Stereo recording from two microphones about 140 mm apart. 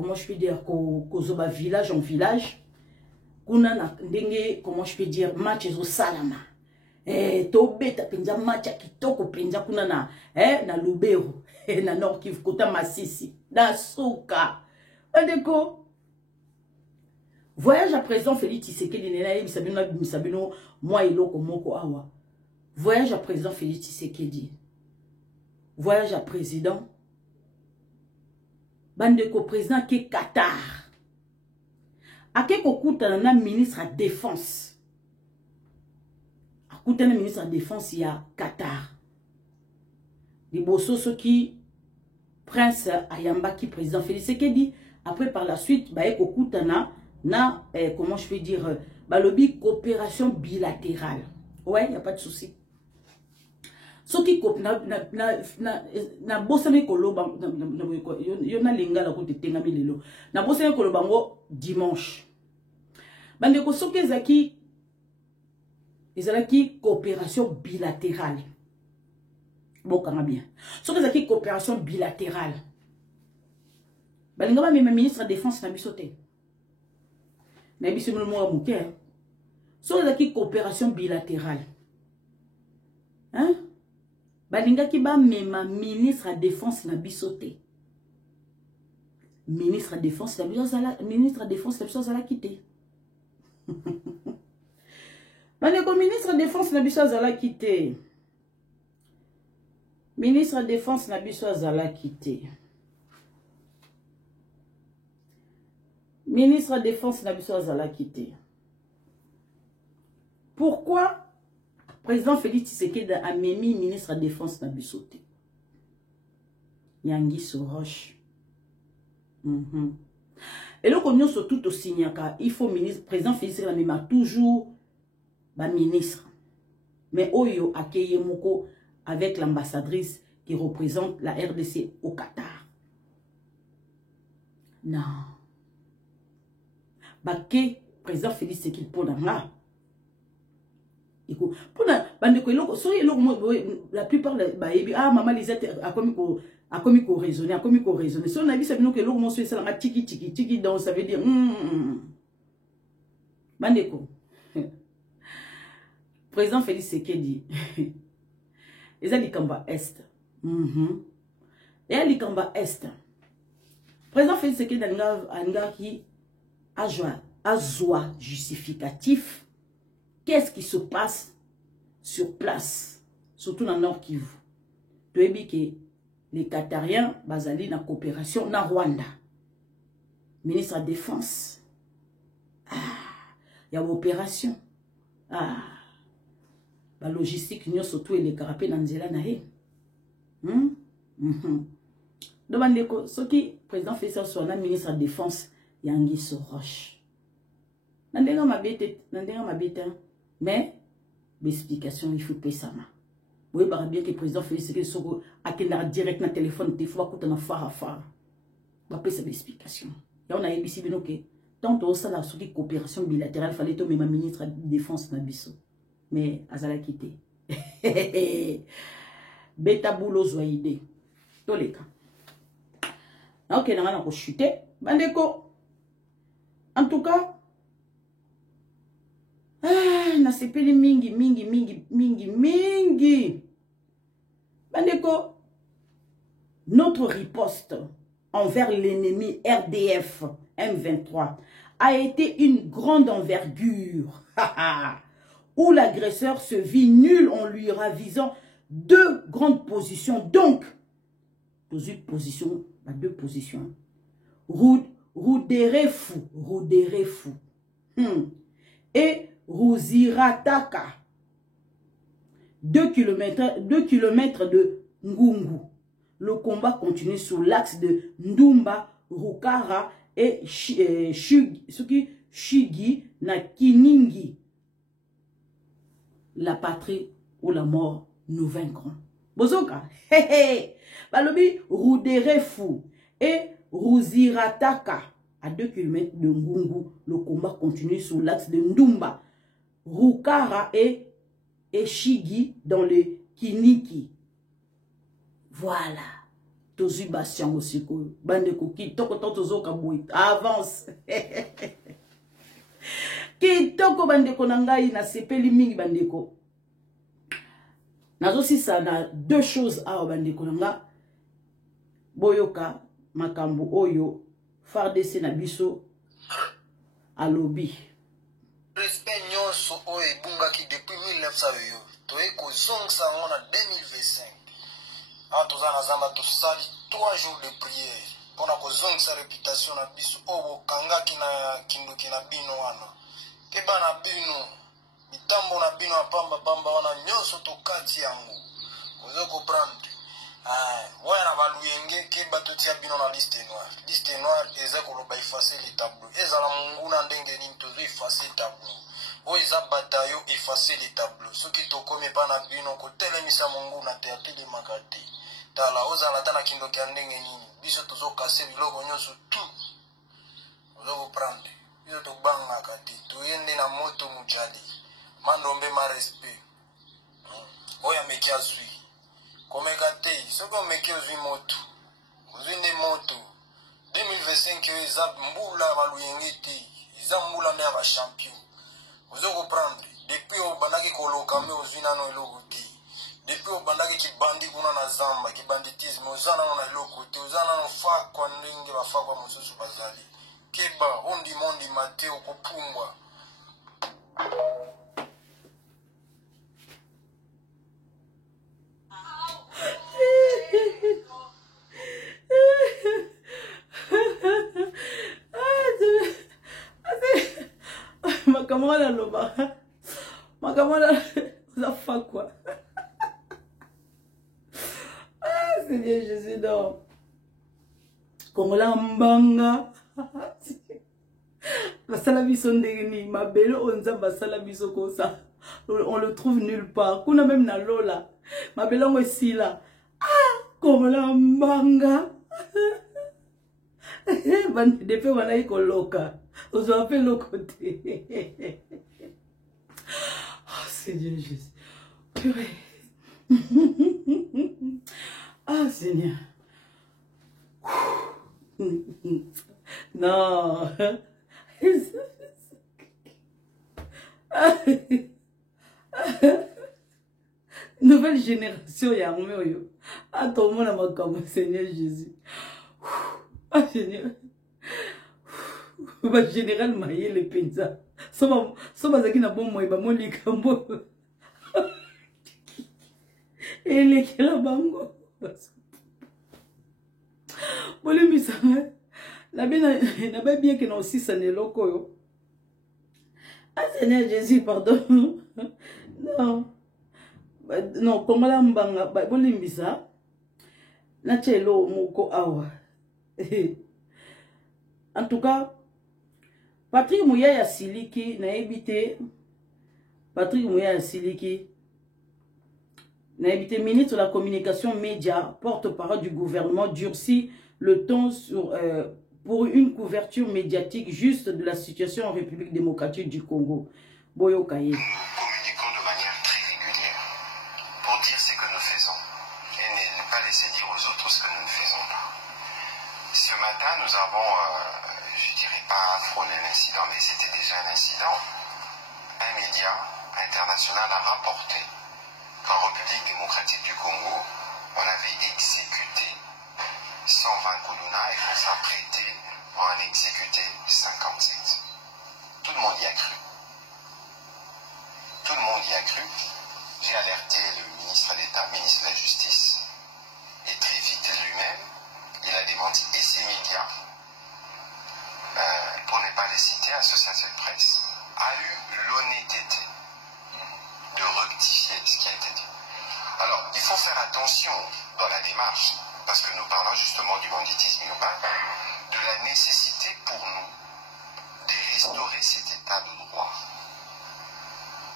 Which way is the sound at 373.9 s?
30° right (ahead or behind).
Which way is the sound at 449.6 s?
Centre (ahead or behind).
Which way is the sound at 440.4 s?
Centre (ahead or behind).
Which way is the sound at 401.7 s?
Centre (ahead or behind).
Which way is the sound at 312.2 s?
Centre (ahead or behind).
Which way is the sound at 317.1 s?
5° right (ahead or behind).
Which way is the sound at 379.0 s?
30° right (ahead or behind).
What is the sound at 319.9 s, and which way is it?
Speech, 20° right (ahead or behind).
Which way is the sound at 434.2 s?
Centre (ahead or behind).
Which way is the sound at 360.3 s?
30° right (ahead or behind).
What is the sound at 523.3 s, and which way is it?
Radio, 25° right (ahead or behind).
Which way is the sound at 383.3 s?
35° right (ahead or behind).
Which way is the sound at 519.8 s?
30° right (ahead or behind).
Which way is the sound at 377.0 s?
30° right (ahead or behind).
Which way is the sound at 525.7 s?
30° right (ahead or behind).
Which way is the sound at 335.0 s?
30° right (ahead or behind).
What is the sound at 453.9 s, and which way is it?
Gasp, 5° right (ahead or behind).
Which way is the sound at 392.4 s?
35° right (ahead or behind).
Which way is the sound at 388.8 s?
30° right (ahead or behind).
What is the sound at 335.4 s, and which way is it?
Speech, 30° right (ahead or behind).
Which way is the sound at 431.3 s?
Centre (ahead or behind).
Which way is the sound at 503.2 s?
Centre (ahead or behind).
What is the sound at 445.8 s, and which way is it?
Speech, 20° right (ahead or behind).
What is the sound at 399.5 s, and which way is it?
Whimper, 5° right (ahead or behind).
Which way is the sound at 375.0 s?
30° right (ahead or behind).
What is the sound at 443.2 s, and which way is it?
Speech, 5° right (ahead or behind).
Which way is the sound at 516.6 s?
25° right (ahead or behind).